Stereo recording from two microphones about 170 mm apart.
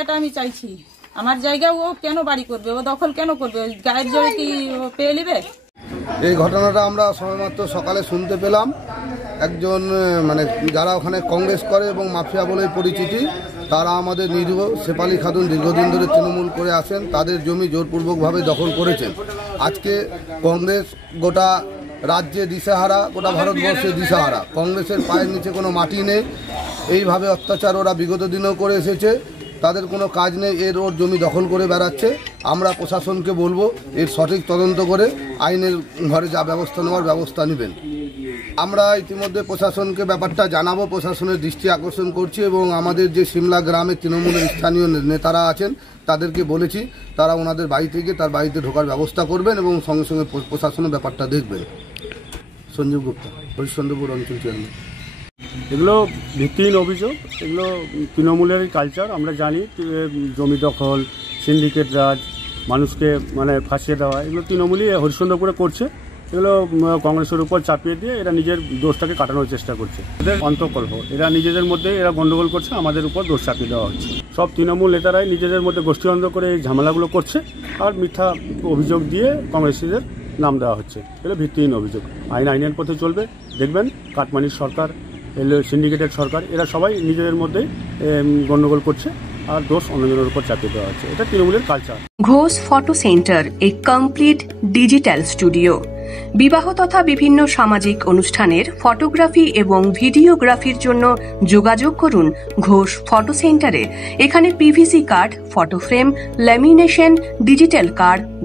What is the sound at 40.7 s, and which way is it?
Speech, centre (ahead or behind).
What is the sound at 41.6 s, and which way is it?
Speech, 25° right (ahead or behind).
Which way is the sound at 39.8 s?
25° right (ahead or behind).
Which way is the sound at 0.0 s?
35° right (ahead or behind).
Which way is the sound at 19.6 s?
25° right (ahead or behind).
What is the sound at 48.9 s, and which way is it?
Speech, 25° right (ahead or behind).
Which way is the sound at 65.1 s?
25° right (ahead or behind).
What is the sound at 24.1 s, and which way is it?
Speech, 25° right (ahead or behind).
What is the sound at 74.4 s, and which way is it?
Speech, 30° right (ahead or behind).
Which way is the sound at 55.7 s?
25° right (ahead or behind).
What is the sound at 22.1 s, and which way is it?
Speech, 30° right (ahead or behind).